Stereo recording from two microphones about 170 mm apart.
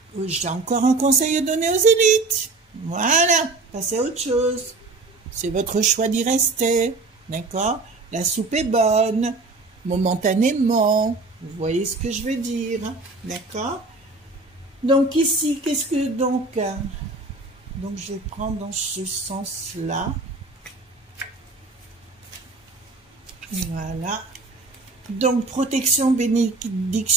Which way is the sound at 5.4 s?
45° right (ahead or behind).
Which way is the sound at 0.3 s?
40° right (ahead or behind).